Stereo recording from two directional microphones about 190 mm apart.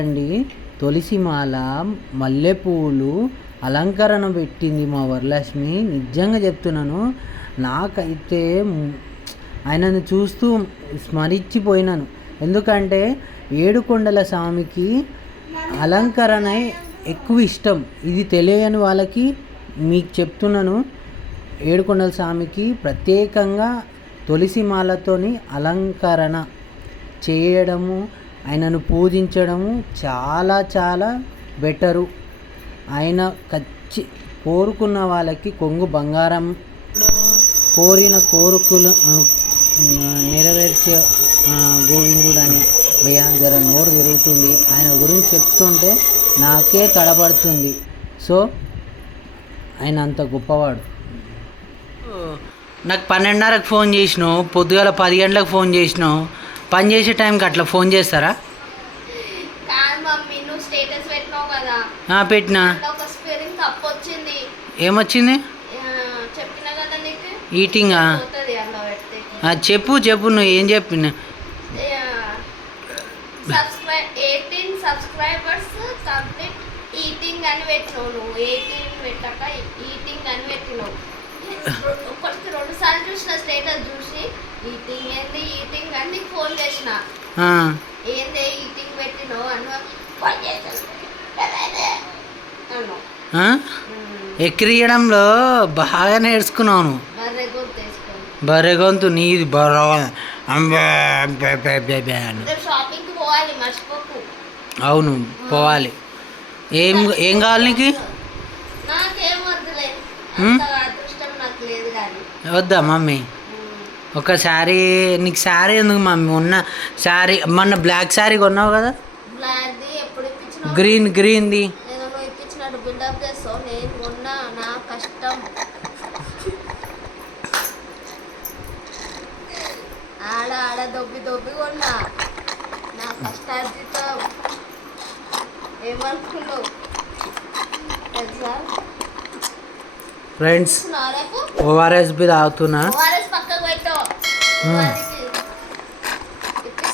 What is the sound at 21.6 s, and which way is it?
Speech, 20° left (ahead or behind).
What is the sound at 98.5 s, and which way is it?
Speech, 5° right (ahead or behind).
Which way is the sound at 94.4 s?
Centre (ahead or behind).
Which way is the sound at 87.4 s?
Centre (ahead or behind).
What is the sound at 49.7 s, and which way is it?
Speech, 25° left (ahead or behind).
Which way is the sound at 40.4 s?
15° left (ahead or behind).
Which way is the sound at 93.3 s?
Centre (ahead or behind).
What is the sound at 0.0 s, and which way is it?
A woman's voice, 20° left (ahead or behind).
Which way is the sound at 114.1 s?
5° right (ahead or behind).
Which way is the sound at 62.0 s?
5° right (ahead or behind).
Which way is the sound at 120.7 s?
10° left (ahead or behind).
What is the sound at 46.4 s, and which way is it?
Speech, 25° left (ahead or behind).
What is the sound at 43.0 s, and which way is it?
Speech, 20° left (ahead or behind).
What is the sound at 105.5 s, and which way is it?
A man's voice, 5° right (ahead or behind).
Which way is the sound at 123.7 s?
Centre (ahead or behind).